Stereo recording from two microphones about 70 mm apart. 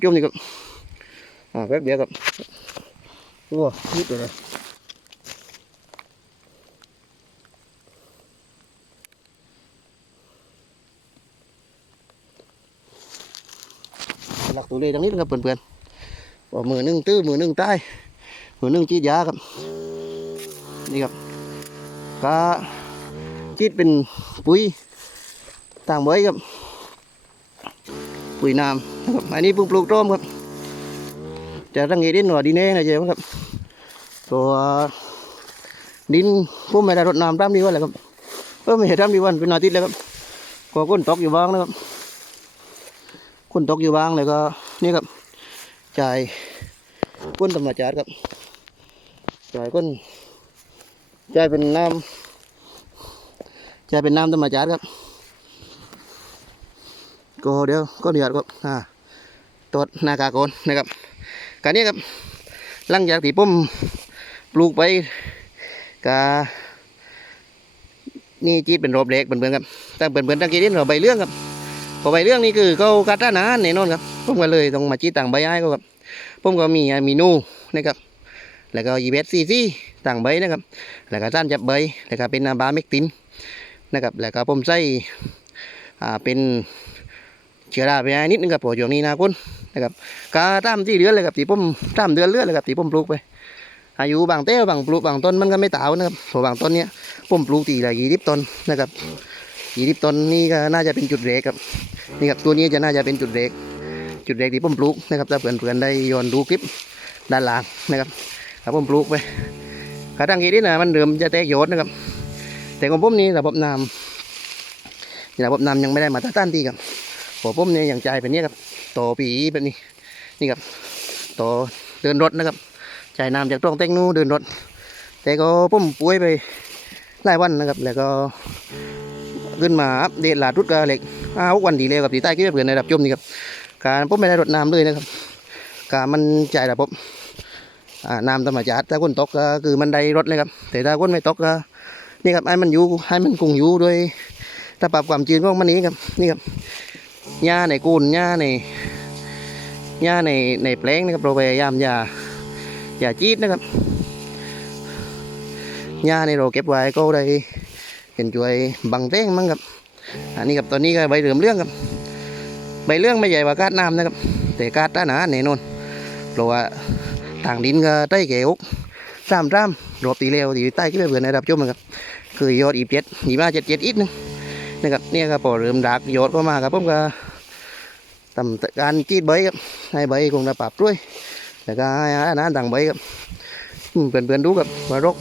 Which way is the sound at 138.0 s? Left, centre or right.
Left.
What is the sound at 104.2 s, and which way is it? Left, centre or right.
Speech, left.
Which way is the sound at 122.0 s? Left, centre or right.
Centre.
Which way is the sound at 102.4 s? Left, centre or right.
Left.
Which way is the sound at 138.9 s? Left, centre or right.
Left.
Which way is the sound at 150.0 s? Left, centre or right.
Centre.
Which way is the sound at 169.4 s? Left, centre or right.
Left.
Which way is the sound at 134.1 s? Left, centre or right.
Left.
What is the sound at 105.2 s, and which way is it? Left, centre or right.
Speech, left.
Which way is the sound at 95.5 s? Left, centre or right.
Left.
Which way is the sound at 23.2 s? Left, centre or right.
Left.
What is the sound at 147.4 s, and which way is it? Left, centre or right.
Speech, centre.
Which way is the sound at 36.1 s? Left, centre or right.
Left.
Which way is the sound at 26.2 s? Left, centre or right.
Left.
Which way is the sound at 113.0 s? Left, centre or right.
Left.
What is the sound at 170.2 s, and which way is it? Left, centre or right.
Speech, left.